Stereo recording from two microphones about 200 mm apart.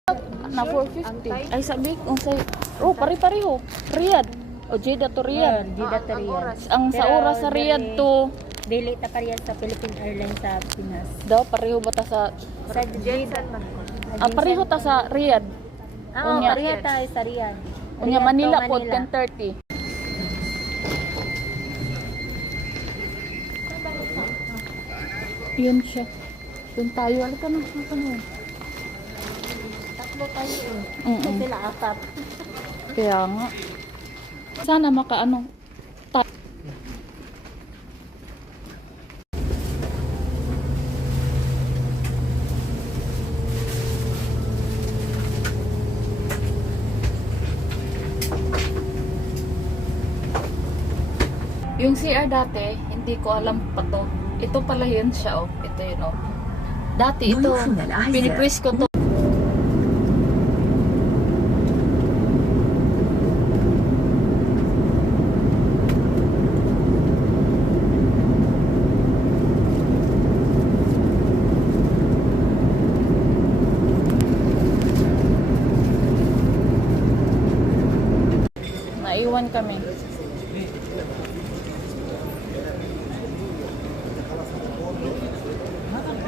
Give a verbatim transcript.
Na four fifty. Ay sabi kung sa oh pare-pareho. Riyadh. O Jeddah to Riyadh. Jeddah to Riyadh. Ang sa oras sa Riyadh to dili ta parehas sa Philippine Airlines sa Pinas. Daw pareho ba ta sa sa Jeddah man ko. Ah pareho ta sa Riyadh. Ah oh, pareho ta sa Riyadh. Unya Manila po ten thirty. Yun siya. Yun tayo. Alika na. Alika na. Tatlo tayo eh. Mm -mm. Sila apat. Kaya nga. Sana makaano. Yung C R dati, hindi ko alam pa to. Ito pala yun siya, oh. Ito yun, oh. Dati ito, piniquiz ko to. Naiwan kami.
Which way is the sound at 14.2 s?
10° right (ahead or behind).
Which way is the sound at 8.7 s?
45° left (ahead or behind).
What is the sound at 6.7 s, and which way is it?
A woman's voice, 15° right (ahead or behind).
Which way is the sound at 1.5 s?
10° right (ahead or behind).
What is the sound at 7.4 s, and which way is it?
Music, 5° right (ahead or behind).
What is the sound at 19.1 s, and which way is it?
Music, 5° right (ahead or behind).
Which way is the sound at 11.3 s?
5° left (ahead or behind).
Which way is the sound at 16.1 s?
20° left (ahead or behind).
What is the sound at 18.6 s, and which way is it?
A woman's voice, 20° left (ahead or behind).